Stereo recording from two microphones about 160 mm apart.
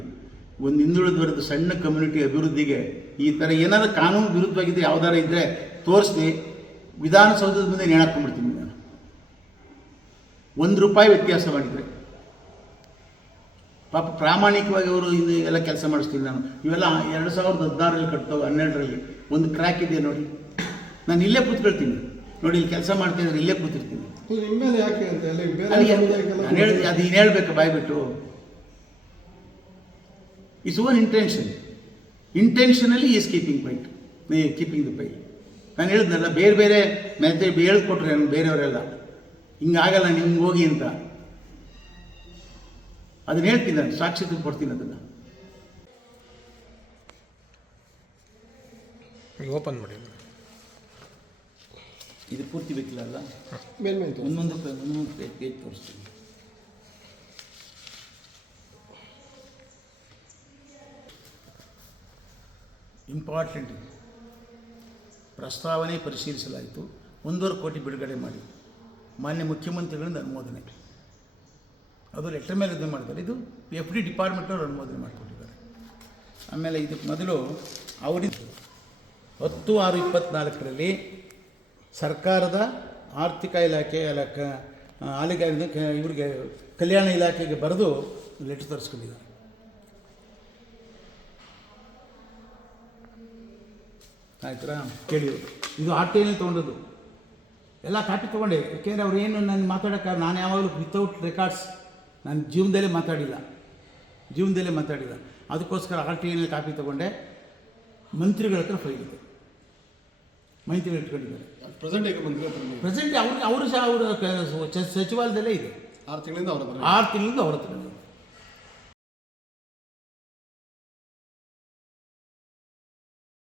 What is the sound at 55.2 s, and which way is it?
A man's voice, 5° right (ahead or behind).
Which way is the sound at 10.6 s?
5° right (ahead or behind).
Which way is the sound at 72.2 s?
10° right (ahead or behind).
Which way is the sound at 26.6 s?
5° right (ahead or behind).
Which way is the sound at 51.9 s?
5° right (ahead or behind).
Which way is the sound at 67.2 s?
5° right (ahead or behind).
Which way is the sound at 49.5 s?
5° right (ahead or behind).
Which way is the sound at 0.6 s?
5° right (ahead or behind).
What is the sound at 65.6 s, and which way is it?
Speech, centre (ahead or behind).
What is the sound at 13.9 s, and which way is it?
A man's voice, 5° right (ahead or behind).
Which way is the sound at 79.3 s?
5° right (ahead or behind).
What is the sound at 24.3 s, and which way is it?
A man's voice, 90° right.